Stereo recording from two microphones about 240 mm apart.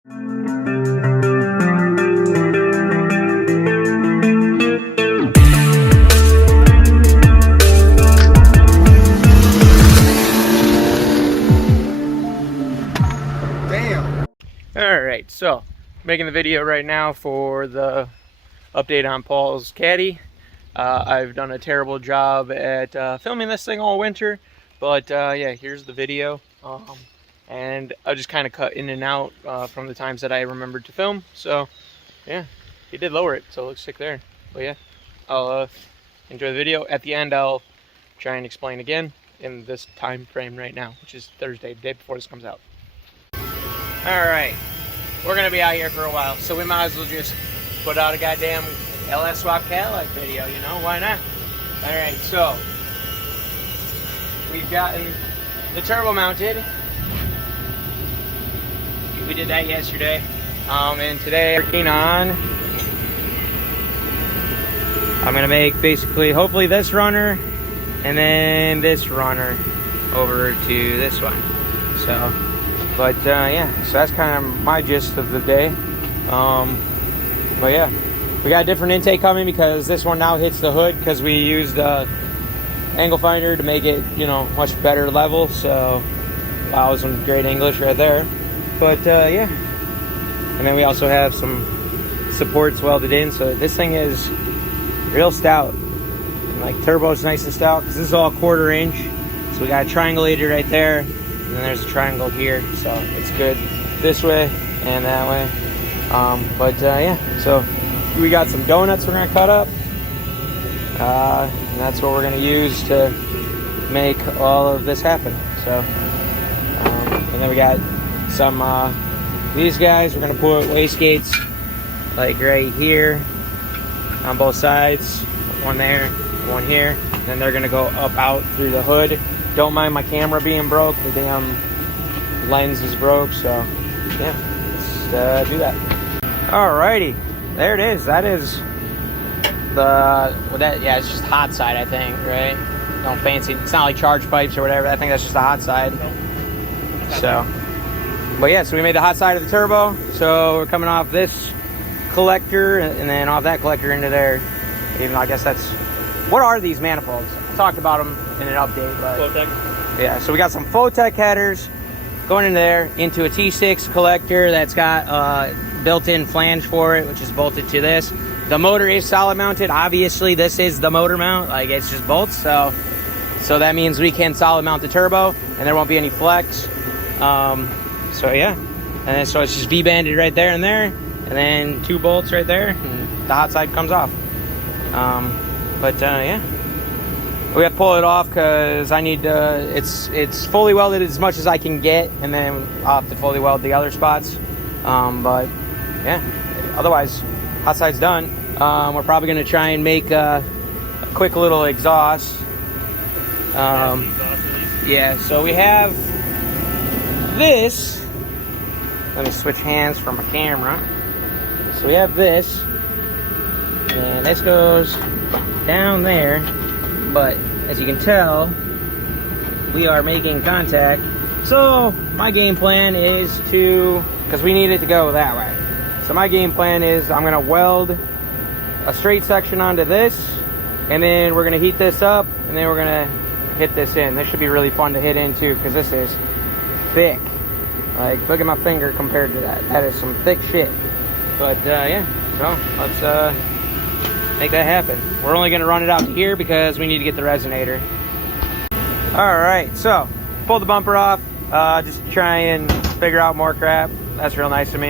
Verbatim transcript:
Alright, so making the video right now for the update on Paul's Caddy. Uh, I've done a terrible job at uh, filming this thing all winter, but uh, yeah, here's the video. Um, and I just kind of cut in and out uh, from the times that I remembered to film. So yeah, he did lower it, so it looks sick there. But yeah, I'll uh, enjoy the video. At the end, I'll try and explain again in this time frame right now, which is Thursday, the day before this comes out. Alright, we're going to be out here for a while, so we might as well just put out a goddamn L S Swap Cadillac video, you know, why not? Alright, so we've gotten the turbo mounted. We did that yesterday. Um, and today we're working on, I'm going to make basically, hopefully this runner, and then this runner over to this one. So, but uh, yeah, so that's kind of my gist of the day. Um, but yeah, we got a different intake coming because this one now hits the hood because we used uh, angle finder to make it, you know, much better level. So wow, that was some great English right there. But uh, yeah, and then we also have some supports welded in. So this thing is real stout. And like turbo's nice and stout because this is all quarter inch. So we got a triangulator right there. And then there's a triangle here, so it's good this way and that way. Um, but uh, yeah, so we got some donuts we're gonna cut up, uh, and that's what we're gonna use to make all of this happen. So, um, and then we got some uh, these guys. We're gonna put wastegates like right here on both sides, one there, one here, and then they're gonna go up out through the hood. Don't mind my camera being broke, the damn lens is broke, so yeah, let's uh, do that. Alrighty, there it is. That is the, well that, yeah, it's just hot side, I think, right? Don't fancy, it's not like charge pipes or whatever, I think that's just the hot side. So, but yeah, so we made the hot side of the turbo, so we're coming off this collector and then off that collector into there, even though I guess that's, what are these manifolds? I talked about them in an update, but Flowtech. Yeah, so we got some Flowtech headers going in there into a T six collector that's got a built-in flange for it, which is bolted to this. The motor is solid mounted. Obviously, this is the motor mount, like it's just bolts, so so that means we can solid mount the turbo, and there won't be any flex. Um, so yeah, and then so it's just V-banded right there and there, and then two bolts right there, and the hot side comes off. Um, but uh, yeah. We have to pull it off because I need to, it's it's fully welded as much as I can get, and then I'll have to fully weld the other spots. Um, but yeah, otherwise, hot side's done. Um, we're probably going to try and make a, a quick little exhaust. Um, yeah, so we have this. Let me switch hands from my camera. So we have this, and this goes down there. But as you can tell, we are making contact. So my game plan is to, because we need it to go that way. So my game plan is I'm gonna weld a straight section onto this, and then we're gonna heat this up, and then we're gonna hit this in. This should be really fun to hit into because this is thick. Like, look at my finger compared to that. That is some thick shit. But uh, yeah, so let's uh, make that happen. We're only going to run it out here because we need to get the resonator. Alright, so pull the bumper off, uh, just try and figure out more crap. That's real nice of me.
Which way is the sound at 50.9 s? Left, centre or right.
Centre.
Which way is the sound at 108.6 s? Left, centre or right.
Centre.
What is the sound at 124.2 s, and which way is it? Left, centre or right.
Speech, centre.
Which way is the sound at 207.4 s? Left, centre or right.
Left.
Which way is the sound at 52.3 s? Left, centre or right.
Centre.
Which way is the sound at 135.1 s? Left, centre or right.
Centre.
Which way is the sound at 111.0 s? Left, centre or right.
Centre.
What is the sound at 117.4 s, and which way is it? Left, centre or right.
Speech, left.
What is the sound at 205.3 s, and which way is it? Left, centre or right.
Speech, left.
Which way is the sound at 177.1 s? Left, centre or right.
Left.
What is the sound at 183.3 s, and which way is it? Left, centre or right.
Speech, centre.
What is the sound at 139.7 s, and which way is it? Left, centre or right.
Speech, centre.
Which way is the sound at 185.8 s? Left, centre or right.
Left.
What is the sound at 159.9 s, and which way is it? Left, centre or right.
Speech, centre.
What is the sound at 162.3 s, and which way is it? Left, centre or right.
Speech, left.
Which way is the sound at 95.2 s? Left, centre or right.
Centre.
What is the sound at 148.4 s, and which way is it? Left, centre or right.
Speech, centre.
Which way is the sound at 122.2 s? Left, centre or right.
Centre.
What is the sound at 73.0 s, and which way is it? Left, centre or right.
Speech, centre.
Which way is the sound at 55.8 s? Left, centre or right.
Centre.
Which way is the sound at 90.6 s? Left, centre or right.
Left.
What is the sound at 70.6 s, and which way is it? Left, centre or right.
Speech, centre.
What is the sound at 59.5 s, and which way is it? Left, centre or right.
Speech, centre.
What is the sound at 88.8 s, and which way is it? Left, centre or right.
Speech, left.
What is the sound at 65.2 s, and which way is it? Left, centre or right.
Speech, centre.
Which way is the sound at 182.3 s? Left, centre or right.
Centre.